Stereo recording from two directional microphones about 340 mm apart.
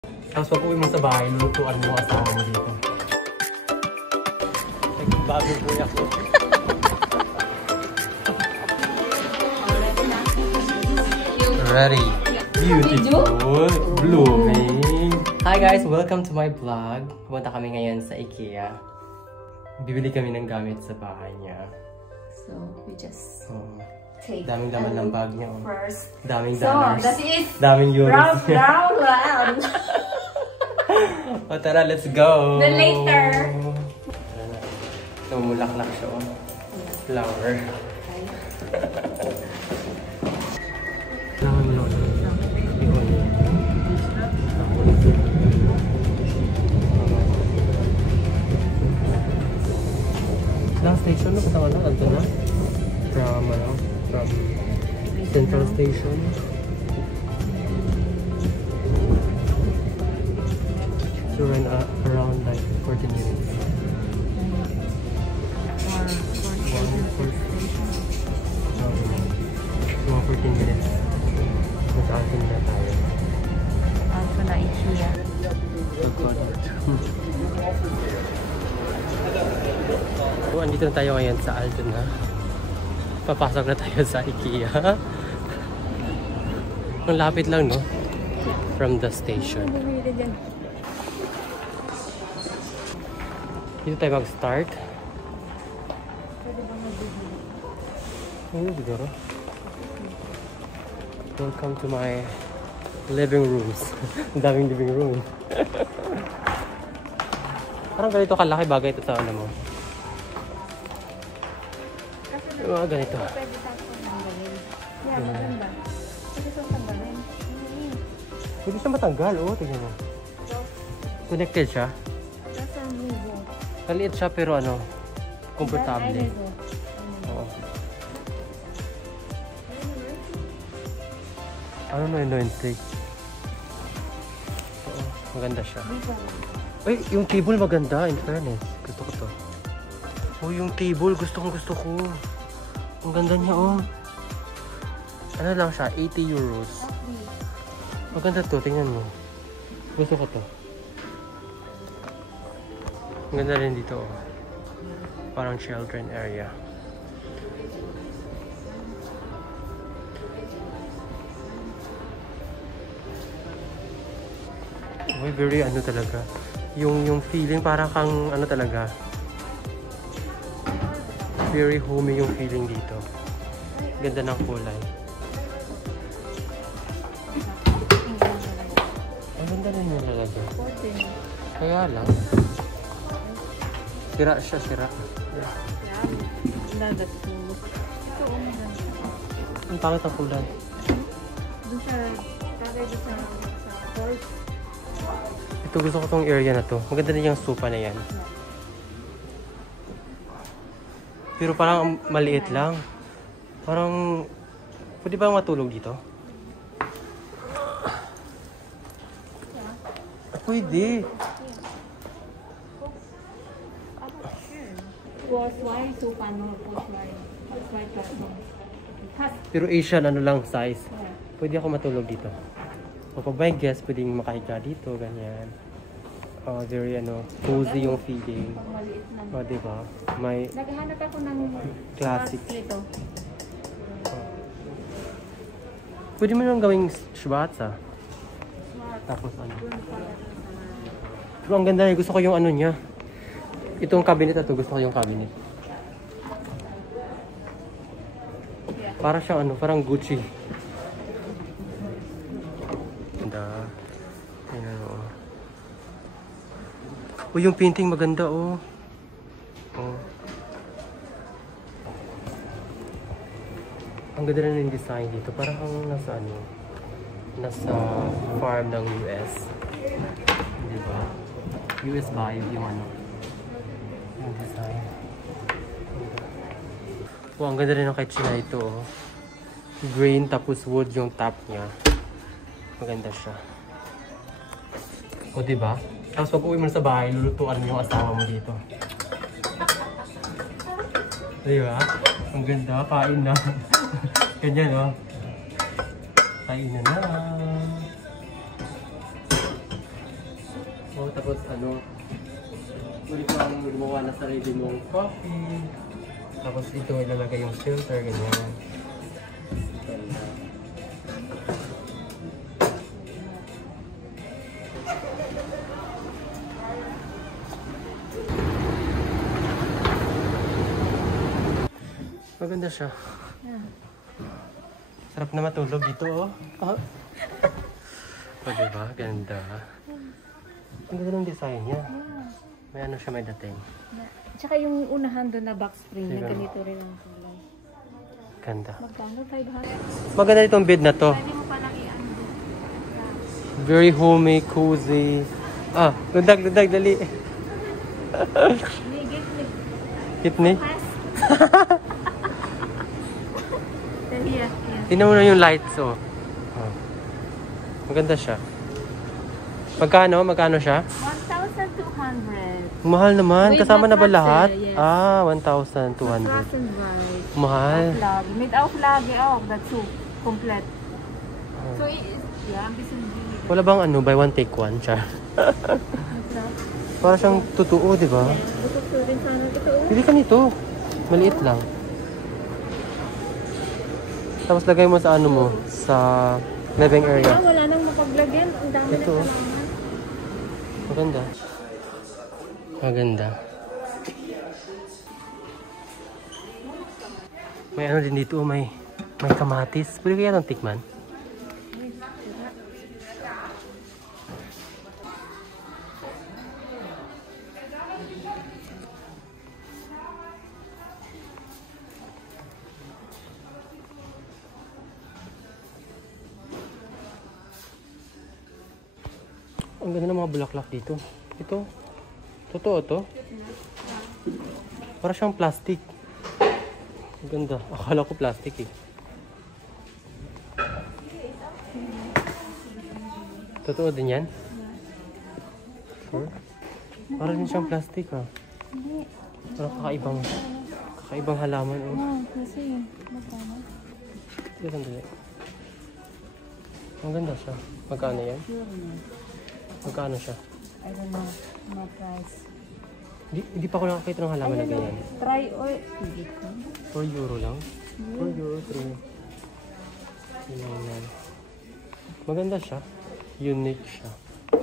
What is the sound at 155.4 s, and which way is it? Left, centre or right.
Speech, centre.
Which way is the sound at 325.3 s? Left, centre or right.
Centre.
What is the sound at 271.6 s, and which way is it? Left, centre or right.
Speech, centre.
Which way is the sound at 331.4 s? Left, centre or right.
Centre.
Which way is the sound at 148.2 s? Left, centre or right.
Centre.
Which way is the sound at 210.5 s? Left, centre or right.
Centre.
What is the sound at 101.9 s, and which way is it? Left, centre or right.
Speech, centre.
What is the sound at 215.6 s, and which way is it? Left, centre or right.
Speech, centre.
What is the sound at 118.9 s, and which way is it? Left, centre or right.
Speech, centre.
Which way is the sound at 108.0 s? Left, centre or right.
Centre.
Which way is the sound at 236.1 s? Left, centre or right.
Centre.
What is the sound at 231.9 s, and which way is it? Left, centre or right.
Speech, centre.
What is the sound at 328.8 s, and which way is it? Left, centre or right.
Speech, centre.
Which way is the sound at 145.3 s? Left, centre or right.
Centre.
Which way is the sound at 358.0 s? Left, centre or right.
Centre.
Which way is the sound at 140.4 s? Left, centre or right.
Centre.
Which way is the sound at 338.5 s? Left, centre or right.
Centre.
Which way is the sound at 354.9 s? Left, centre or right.
Centre.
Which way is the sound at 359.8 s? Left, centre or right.
Centre.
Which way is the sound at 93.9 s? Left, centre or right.
Centre.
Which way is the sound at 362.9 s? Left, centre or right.
Centre.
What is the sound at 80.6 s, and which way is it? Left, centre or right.
Speech, centre.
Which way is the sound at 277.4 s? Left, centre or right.
Centre.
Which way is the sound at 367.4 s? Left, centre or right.
Centre.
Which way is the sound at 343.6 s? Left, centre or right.
Centre.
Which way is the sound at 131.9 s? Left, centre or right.
Centre.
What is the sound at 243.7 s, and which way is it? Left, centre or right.
Speech, centre.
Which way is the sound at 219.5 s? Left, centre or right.
Centre.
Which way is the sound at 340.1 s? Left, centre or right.
Centre.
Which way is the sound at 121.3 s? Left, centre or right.
Centre.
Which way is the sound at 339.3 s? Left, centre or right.
Centre.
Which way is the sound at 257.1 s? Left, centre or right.
Centre.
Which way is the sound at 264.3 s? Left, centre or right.
Centre.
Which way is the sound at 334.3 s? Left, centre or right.
Right.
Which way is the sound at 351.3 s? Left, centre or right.
Centre.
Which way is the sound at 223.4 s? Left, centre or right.
Centre.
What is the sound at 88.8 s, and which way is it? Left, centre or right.
Speech, centre.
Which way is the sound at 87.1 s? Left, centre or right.
Centre.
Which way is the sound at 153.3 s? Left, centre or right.
Centre.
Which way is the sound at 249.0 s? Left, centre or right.
Centre.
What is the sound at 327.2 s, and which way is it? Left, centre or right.
A woman's voice, right.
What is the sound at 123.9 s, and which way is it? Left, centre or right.
Speech, centre.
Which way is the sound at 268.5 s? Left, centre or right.
Centre.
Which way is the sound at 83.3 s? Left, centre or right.
Centre.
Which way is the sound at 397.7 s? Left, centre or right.
Centre.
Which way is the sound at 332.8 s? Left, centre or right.
Centre.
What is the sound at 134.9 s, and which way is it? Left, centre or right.
Music, centre.